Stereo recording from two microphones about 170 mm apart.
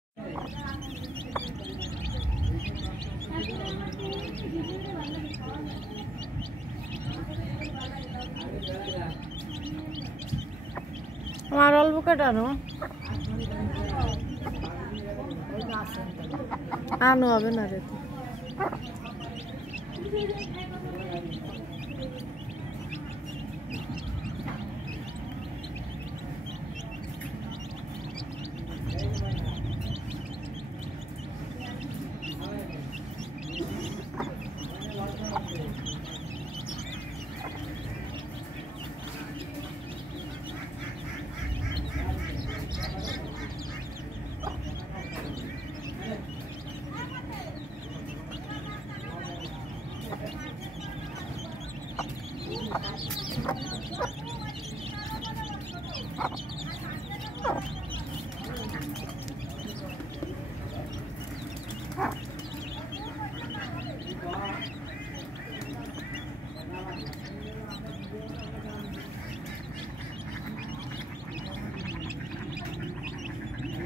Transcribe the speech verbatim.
আমার অল্প কাটানো আনো হবে না রে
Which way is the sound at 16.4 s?
15° left (ahead or behind).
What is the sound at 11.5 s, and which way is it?
Speech, 5° left (ahead or behind).